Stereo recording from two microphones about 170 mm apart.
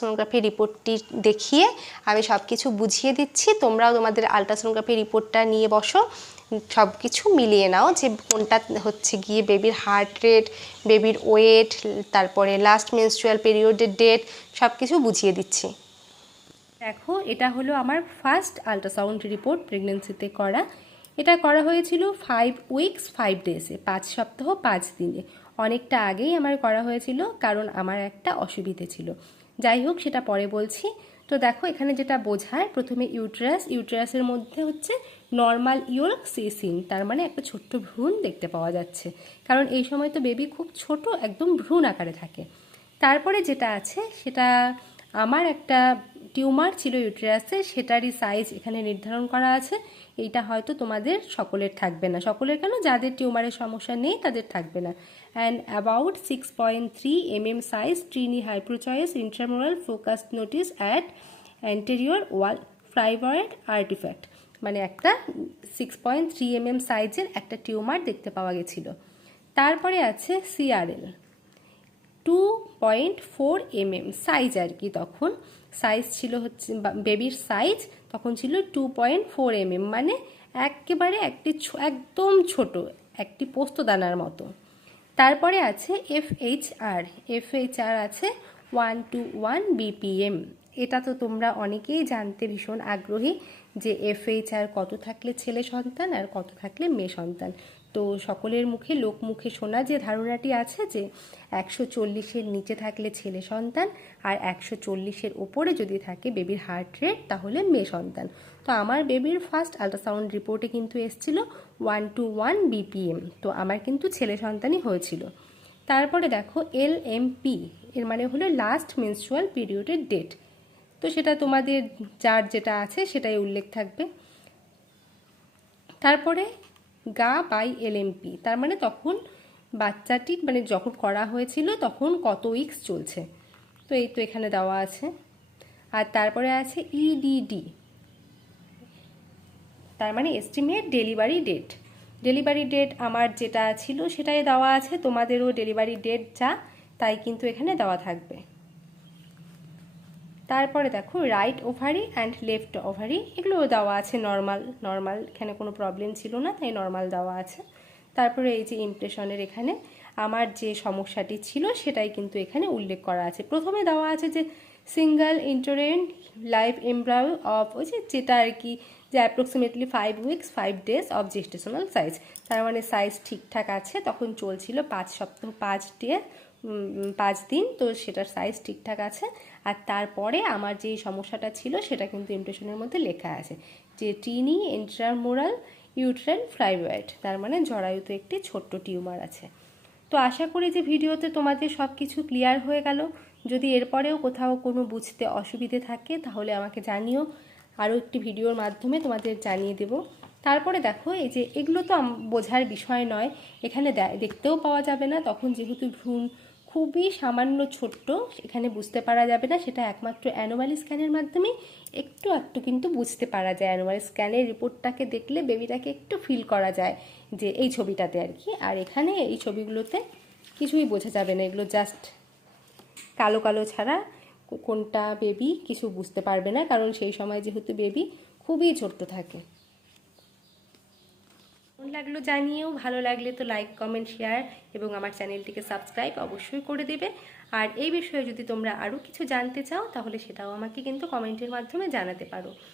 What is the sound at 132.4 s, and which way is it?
Speech, 30° left (ahead or behind).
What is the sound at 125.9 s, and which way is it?
Speech, 25° left (ahead or behind).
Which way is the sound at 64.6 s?
25° left (ahead or behind).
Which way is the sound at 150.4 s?
15° left (ahead or behind).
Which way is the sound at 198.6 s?
25° left (ahead or behind).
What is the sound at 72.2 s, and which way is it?
A woman's voice, 35° left (ahead or behind).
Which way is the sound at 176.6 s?
10° left (ahead or behind).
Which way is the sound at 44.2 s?
25° left (ahead or behind).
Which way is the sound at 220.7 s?
30° left (ahead or behind).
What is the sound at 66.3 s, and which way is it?
A woman's voice, 30° left (ahead or behind).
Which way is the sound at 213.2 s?
15° left (ahead or behind).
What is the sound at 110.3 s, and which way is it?
Speech, 20° left (ahead or behind).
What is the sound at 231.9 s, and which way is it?
A woman's voice, 10° left (ahead or behind).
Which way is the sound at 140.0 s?
10° left (ahead or behind).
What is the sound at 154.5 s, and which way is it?
A woman's voice, 10° left (ahead or behind).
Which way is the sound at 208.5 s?
20° left (ahead or behind).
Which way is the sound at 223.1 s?
10° left (ahead or behind).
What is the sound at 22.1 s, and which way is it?
A woman's voice, 30° left (ahead or behind).